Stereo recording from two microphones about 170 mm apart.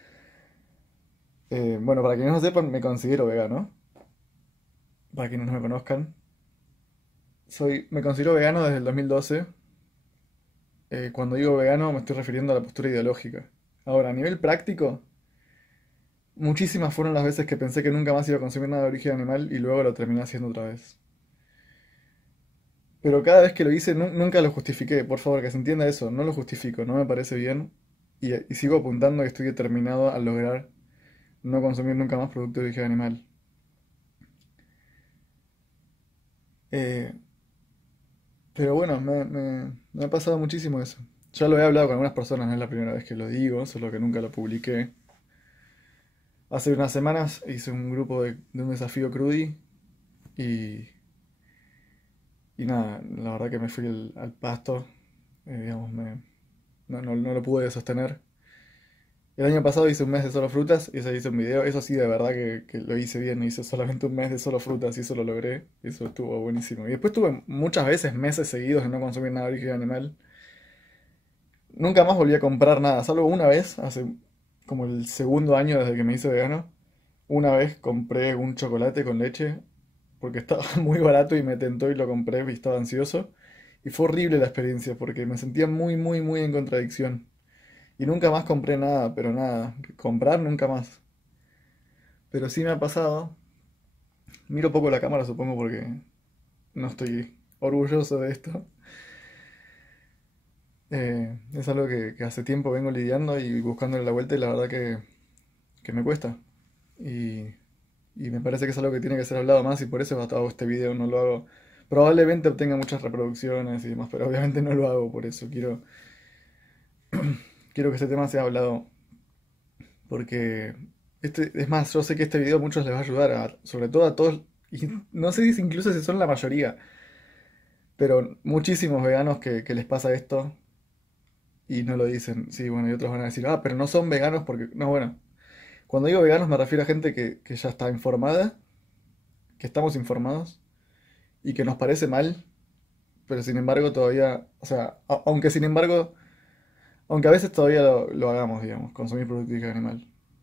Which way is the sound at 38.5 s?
20° left (ahead or behind).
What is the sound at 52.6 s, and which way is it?
Speech, 20° left (ahead or behind).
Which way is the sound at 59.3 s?
20° left (ahead or behind).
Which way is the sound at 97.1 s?
15° left (ahead or behind).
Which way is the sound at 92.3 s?
15° left (ahead or behind).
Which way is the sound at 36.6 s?
20° left (ahead or behind).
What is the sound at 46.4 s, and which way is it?
Speech, 15° left (ahead or behind).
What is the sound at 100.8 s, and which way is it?
Speech, 15° left (ahead or behind).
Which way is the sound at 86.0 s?
20° left (ahead or behind).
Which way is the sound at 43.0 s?
20° left (ahead or behind).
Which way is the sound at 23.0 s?
20° left (ahead or behind).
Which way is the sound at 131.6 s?
15° left (ahead or behind).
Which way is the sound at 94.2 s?
15° left (ahead or behind).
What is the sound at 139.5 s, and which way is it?
Speech, 10° left (ahead or behind).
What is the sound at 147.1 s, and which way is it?
Speech, 10° left (ahead or behind).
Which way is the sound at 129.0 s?
15° left (ahead or behind).